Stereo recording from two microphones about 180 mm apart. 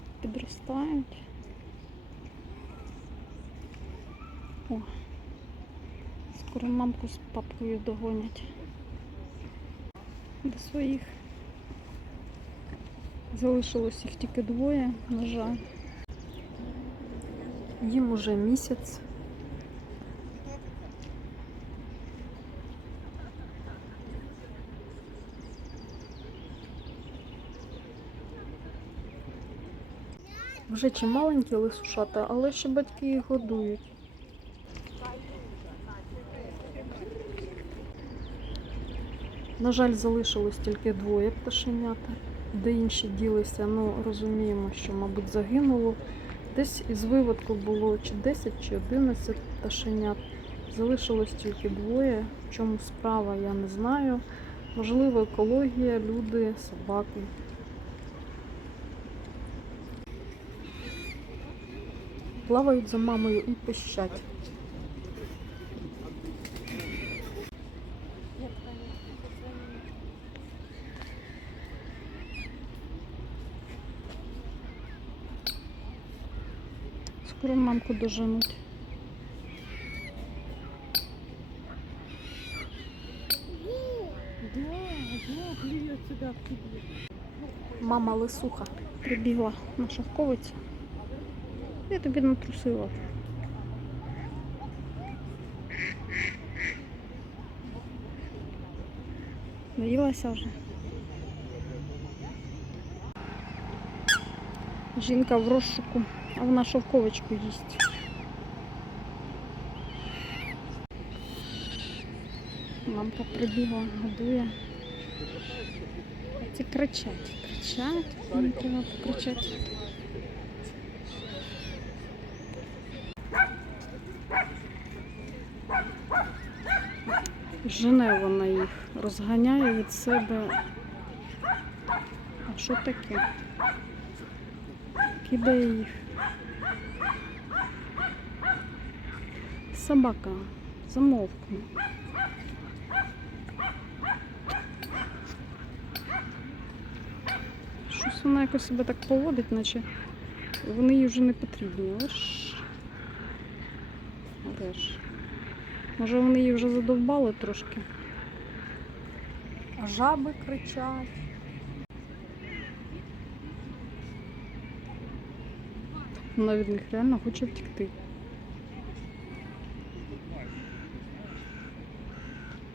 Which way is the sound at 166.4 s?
5° right (ahead or behind).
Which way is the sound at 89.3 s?
Centre (ahead or behind).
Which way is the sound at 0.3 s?
5° right (ahead or behind).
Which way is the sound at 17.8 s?
10° right (ahead or behind).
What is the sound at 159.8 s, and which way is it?
Speech, 10° right (ahead or behind).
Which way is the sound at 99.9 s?
Centre (ahead or behind).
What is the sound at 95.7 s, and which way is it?
Duck, 80° right.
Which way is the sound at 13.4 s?
5° right (ahead or behind).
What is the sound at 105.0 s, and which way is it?
Speech, 5° right (ahead or behind).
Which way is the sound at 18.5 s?
Centre (ahead or behind).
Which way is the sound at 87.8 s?
15° right (ahead or behind).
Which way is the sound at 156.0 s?
5° right (ahead or behind).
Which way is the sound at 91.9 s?
5° right (ahead or behind).